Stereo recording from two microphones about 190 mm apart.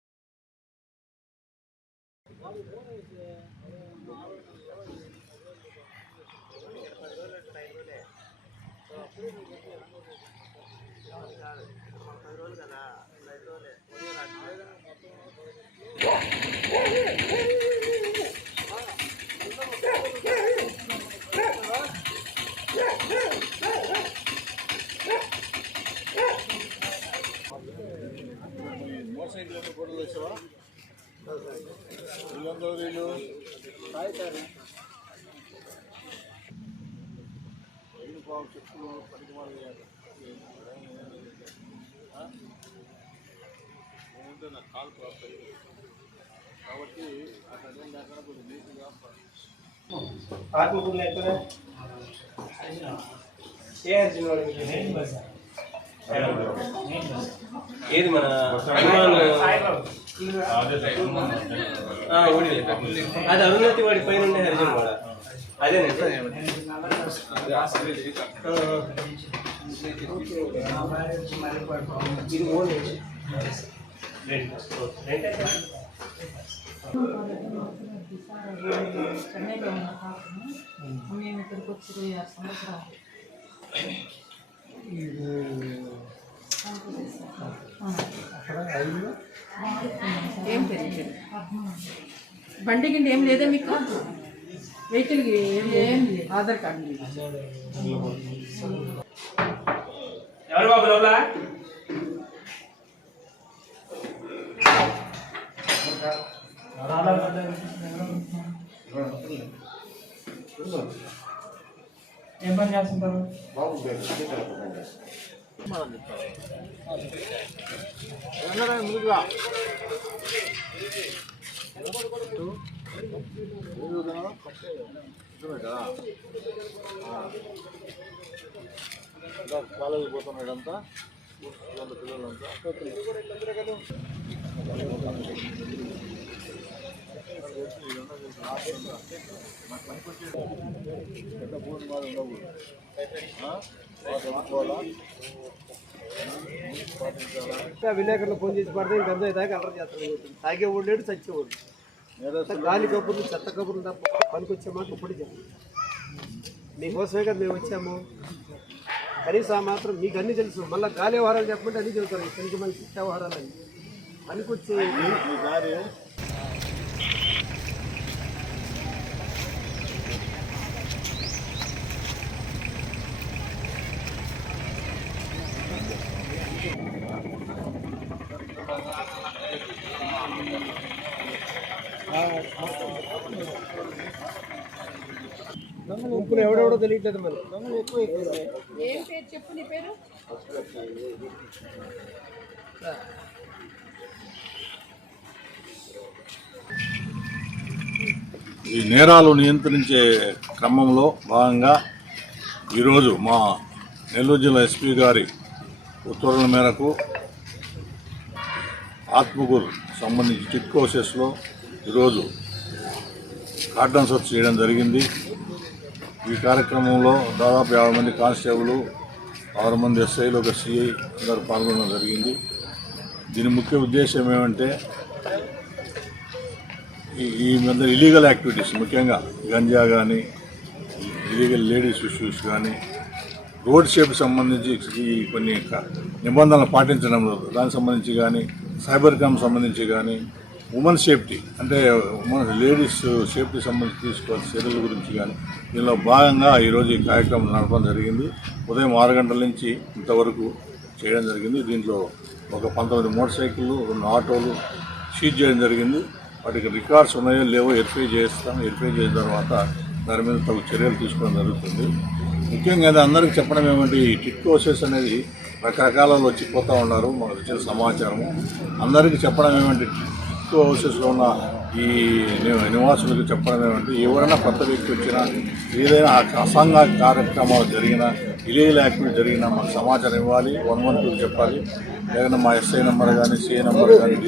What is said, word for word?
పది రోజులు కదా ఐదు రోజులే మోటార్ సైకిల్ ఫోటోలు వచ్చావా వీళ్ళందరూ వీళ్ళు యూనిఫామ్ చెప్పులు పనికి వాళ్ళు ఏమంటే నాకు కాల్ ప్రాప్త కాబట్టి అక్కడ లేకుండా కొంచెం నీట్గా ఆత్మకూరులో ఎక్కడ ఏది మన అది అరుణతి వాడి పైన ఉండే హరిజన్ కూడా అదే ఇది ఓన్ చెన్నైలో ఉన్న కాకుండా మేము ఇక్కడికి వచ్చి ఇరవై ఆరు సంవత్సరాలు ఏం తెలియదు బండి గిండి ఏం లేదా మీకు వెహికల్కి ఏం ఏం ఆధార్ కార్డు ఎవరు బాబు లోపల ఏం పని చేస్తుంటారు ముందుగా కాలేజీ పోతున్నాడంతా పిల్లలంతా పెద్ద ఫోన్ మాది ఉండవు విలేకరులు ఫోన్ చేసి పడితే ఇంకంతా దాకా అలర్ చేస్తారు తాగేవాడు లేడు చచ్చేవాడు గాలి కబుర్లు చెత్త కబుర్లు తప్ప పనికొచ్చామా ఇప్పుడు చెప్పండి మీకోసమే కదా మేము వచ్చాము కనీసం ఆ మాత్రం మీకు అన్నీ తెలుసు మళ్ళీ గాలి వ్యవహారాలు చెప్పమంటే అన్నీ చెబుతారు కొంచెం మంది శిక్ష వ్యవహారాలని పనికొచ్చే దారి గుంపులు ఎవడెవడో తెలియట్లేదు మరి దొంగలు ఎక్కువ ఏం పేరు చెప్పు నీ పేరు ఈ నేరాలు నియంత్రించే క్రమంలో భాగంగా ఈరోజు మా నెల్లూరు జిల్లా ఎస్పీ గారి ఉత్తర్వుల మేరకు ఆత్మకూరు సంబంధించి టిట్ కోసెస్లో ఈరోజు కార్డన్ సర్చ్ చేయడం జరిగింది. ఈ కార్యక్రమంలో దాదాపు యాభై మంది కానిస్టేబుల్ ఆరు మంది ఎస్ఐలు ఒక సిఐ అందరూ పాల్గొనడం జరిగింది. దీని ముఖ్య ఉద్దేశం ఏమంటే ఈ మధ్య ఇలీగల్ యాక్టివిటీస్ ముఖ్యంగా గంజా కానీ ఇలీగల్ లేడీస్ ఇష్యూస్ కానీ రోడ్ సేఫ్టీ సంబంధించి ఈ కొన్ని నిబంధనలు పాటించడంలో దానికి సంబంధించి కానీ సైబర్ క్రైమ్ సంబంధించి కానీ ఉమెన్ సేఫ్టీ అంటే ఉమెన్ లేడీస్ సేఫ్టీ సంబంధించి తీసుకోవాల్సిన చర్యల గురించి కానీ దీనిలో భాగంగా ఈరోజు ఈ కార్యక్రమం నడపడం జరిగింది. ఉదయం ఆరు గంటల నుంచి ఇంతవరకు చేయడం జరిగింది. దీంట్లో ఒక పంతొమ్మిది మోటార్ సైకిళ్ళు రెండు ఆటోలు సీజ్ చేయడం జరిగింది. వాటికి రికార్డ్స్ ఉన్నాయో లేవో వెరిఫై చేస్తాం. వెరిఫై చేసిన తర్వాత దాని మీద తగు చర్యలు తీసుకోవడం జరుగుతుంది. ముఖ్యంగా అది అందరికీ చెప్పడం ఏమంటే ఈ టిట్ కోసెస్ అనేది రకరకాలలో వచ్చిపోతూ ఉన్నారు. మనకు వచ్చిన సమాచారము అందరికీ చెప్పడం ఏమంటే టిట్ హౌసెస్లో ఉన్న ఈ నివాసులకు చెప్పడం ఏమంటే ఎవరైనా కొత్త వ్యక్తి వచ్చినా ఏదైనా అసాంఘిక కార్యక్రమాలు జరిగినా ఇలీగల్ యాక్టివిటీ జరిగినా మాకు సమాచారం ఇవ్వాలి. వన్ వన్ టూ చెప్పాలి. లేదంటే మా ఎస్ఐ నెంబర్ కానీ సిఐ నెంబర్ కానీ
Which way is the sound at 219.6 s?
30° right (ahead or behind).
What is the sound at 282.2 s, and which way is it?
Speech, 25° right (ahead or behind).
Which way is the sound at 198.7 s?
30° right (ahead or behind).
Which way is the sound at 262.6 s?
30° right (ahead or behind).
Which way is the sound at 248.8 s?
25° right (ahead or behind).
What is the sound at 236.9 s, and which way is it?
Speech, 30° right (ahead or behind).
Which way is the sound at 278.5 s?
25° right (ahead or behind).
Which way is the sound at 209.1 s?
30° right (ahead or behind).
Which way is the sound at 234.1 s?
30° right (ahead or behind).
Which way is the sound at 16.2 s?
55° right (ahead or behind).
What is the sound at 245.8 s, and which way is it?
Speech, 25° right (ahead or behind).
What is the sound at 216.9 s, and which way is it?
Speech, 30° right (ahead or behind).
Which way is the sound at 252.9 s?
25° right (ahead or behind).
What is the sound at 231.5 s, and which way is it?
Speech, 25° right (ahead or behind).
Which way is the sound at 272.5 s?
25° right (ahead or behind).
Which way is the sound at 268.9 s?
30° right (ahead or behind).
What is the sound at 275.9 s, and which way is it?
Speech, 25° right (ahead or behind).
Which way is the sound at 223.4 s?
25° right (ahead or behind).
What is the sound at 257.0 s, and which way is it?
Speech, 25° right (ahead or behind).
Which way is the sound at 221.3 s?
15° right (ahead or behind).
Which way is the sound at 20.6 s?
50° right (ahead or behind).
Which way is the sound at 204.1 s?
30° right (ahead or behind).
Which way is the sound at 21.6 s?
50° right (ahead or behind).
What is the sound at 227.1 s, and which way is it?
Speech, 25° right (ahead or behind).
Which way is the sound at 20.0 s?
55° right (ahead or behind).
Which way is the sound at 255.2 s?
30° right (ahead or behind).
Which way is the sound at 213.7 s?
20° right (ahead or behind).